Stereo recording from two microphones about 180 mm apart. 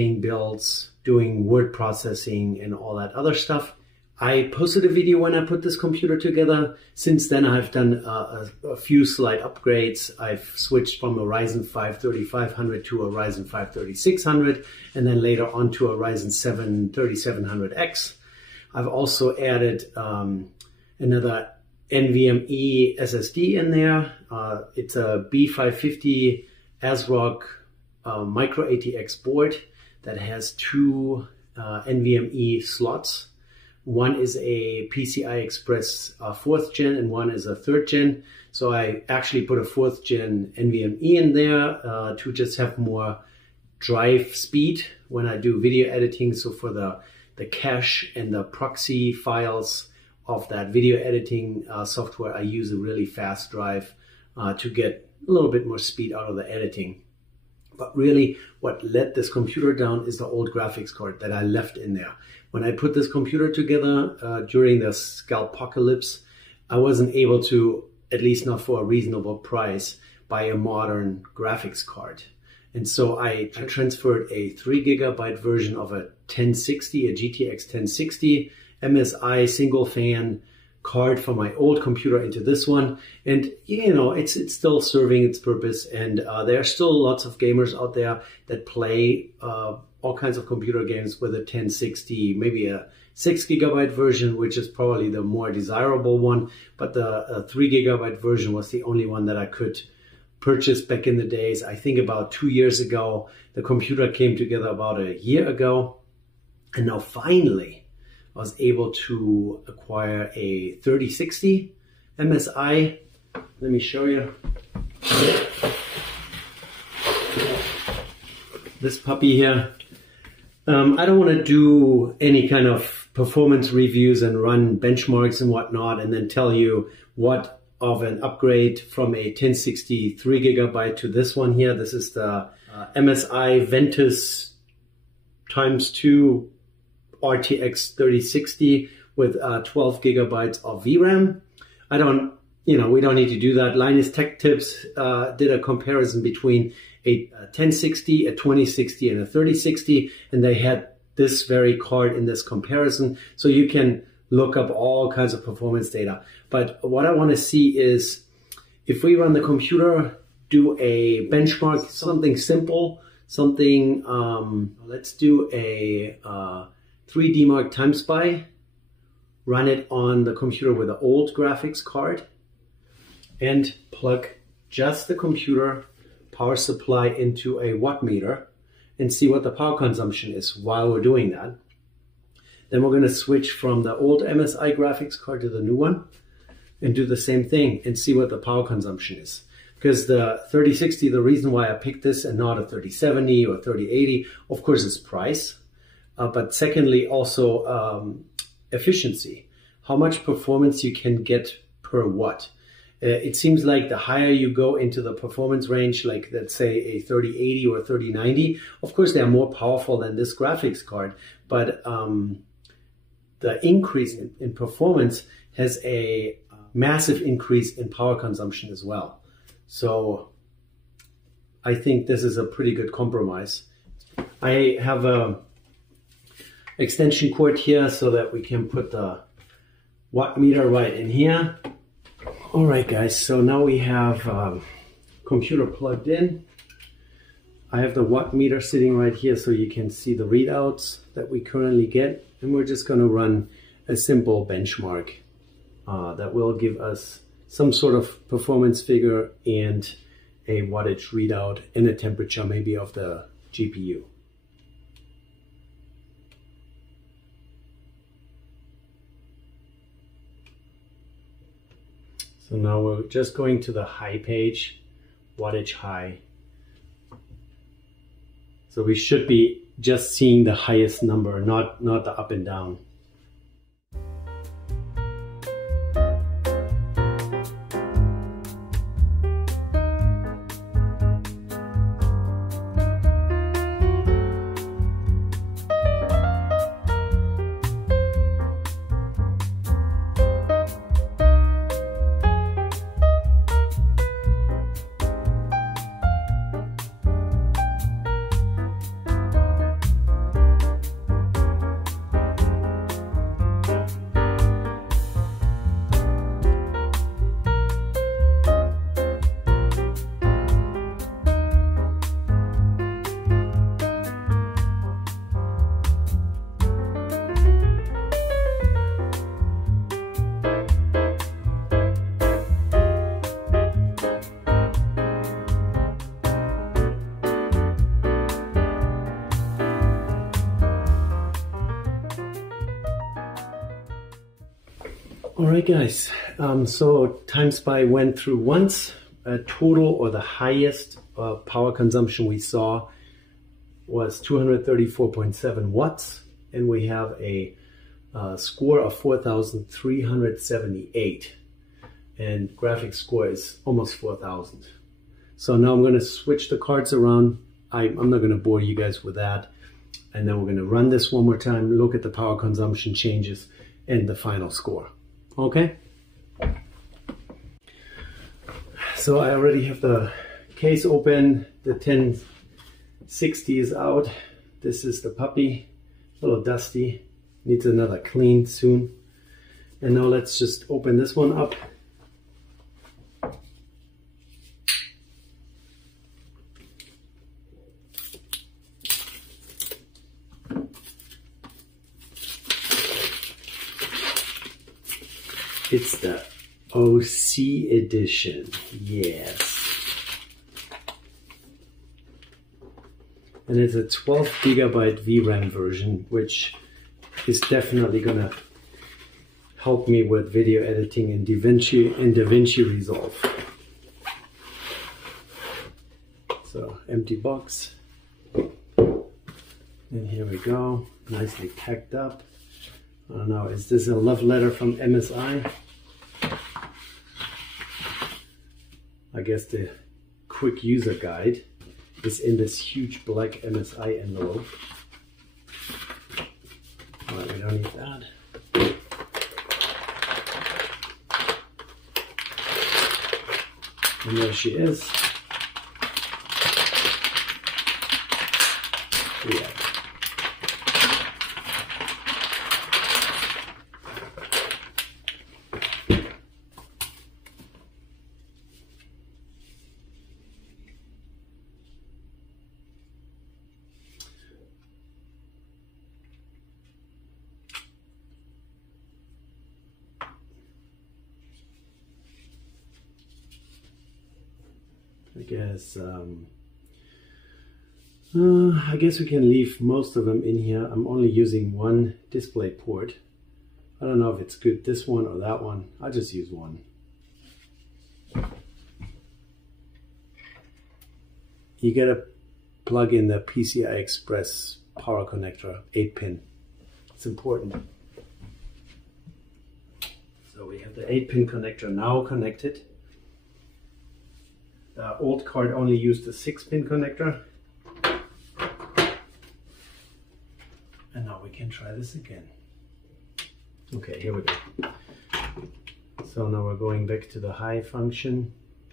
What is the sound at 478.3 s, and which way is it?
Speech, 30° right (ahead or behind).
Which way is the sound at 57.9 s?
20° right (ahead or behind).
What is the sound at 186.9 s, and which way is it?
Speech, 25° right (ahead or behind).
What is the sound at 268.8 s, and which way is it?
Speech, 15° right (ahead or behind).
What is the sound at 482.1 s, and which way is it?
Speech, 25° right (ahead or behind).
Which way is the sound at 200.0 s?
20° right (ahead or behind).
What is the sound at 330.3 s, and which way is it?
Music, centre (ahead or behind).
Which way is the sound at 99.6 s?
25° right (ahead or behind).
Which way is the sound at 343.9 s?
15° right (ahead or behind).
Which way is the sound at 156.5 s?
20° right (ahead or behind).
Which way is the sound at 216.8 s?
20° right (ahead or behind).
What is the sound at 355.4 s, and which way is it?
Speech, 20° right (ahead or behind).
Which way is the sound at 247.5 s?
20° right (ahead or behind).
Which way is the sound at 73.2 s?
20° right (ahead or behind).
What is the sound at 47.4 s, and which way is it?
Speech, 20° right (ahead or behind).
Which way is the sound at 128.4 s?
20° right (ahead or behind).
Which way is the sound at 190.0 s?
20° right (ahead or behind).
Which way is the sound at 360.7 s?
20° right (ahead or behind).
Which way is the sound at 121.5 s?
20° right (ahead or behind).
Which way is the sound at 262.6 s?
5° right (ahead or behind).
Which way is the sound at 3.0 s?
20° right (ahead or behind).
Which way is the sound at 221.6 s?
20° right (ahead or behind).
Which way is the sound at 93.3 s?
20° right (ahead or behind).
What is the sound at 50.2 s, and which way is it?
Speech, 20° right (ahead or behind).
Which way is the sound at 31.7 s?
20° right (ahead or behind).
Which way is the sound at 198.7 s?
20° right (ahead or behind).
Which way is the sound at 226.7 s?
25° right (ahead or behind).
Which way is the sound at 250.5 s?
20° right (ahead or behind).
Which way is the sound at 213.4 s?
20° right (ahead or behind).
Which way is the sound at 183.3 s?
20° right (ahead or behind).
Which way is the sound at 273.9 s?
Centre (ahead or behind).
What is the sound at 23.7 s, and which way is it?
Speech, 15° right (ahead or behind).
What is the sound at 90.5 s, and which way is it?
Speech, 20° right (ahead or behind).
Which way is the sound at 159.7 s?
5° right (ahead or behind).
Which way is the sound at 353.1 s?
5° right (ahead or behind).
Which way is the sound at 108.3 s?
20° right (ahead or behind).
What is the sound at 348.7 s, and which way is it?
Speech, 20° right (ahead or behind).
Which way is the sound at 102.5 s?
20° right (ahead or behind).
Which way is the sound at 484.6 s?
30° right (ahead or behind).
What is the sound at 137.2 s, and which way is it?
Speech, 20° right (ahead or behind).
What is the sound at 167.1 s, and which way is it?
Speech, 20° right (ahead or behind).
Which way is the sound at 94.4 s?
20° right (ahead or behind).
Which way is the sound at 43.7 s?
20° right (ahead or behind).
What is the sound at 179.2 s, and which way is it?
Speech, 25° right (ahead or behind).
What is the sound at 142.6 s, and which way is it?
Speech, 20° right (ahead or behind).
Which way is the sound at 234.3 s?
10° right (ahead or behind).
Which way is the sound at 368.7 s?
20° right (ahead or behind).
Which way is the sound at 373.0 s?
5° left (ahead or behind).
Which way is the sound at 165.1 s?
20° right (ahead or behind).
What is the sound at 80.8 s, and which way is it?
Speech, 20° right (ahead or behind).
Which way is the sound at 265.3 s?
5° right (ahead or behind).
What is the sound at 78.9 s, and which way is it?
Speech, 20° right (ahead or behind).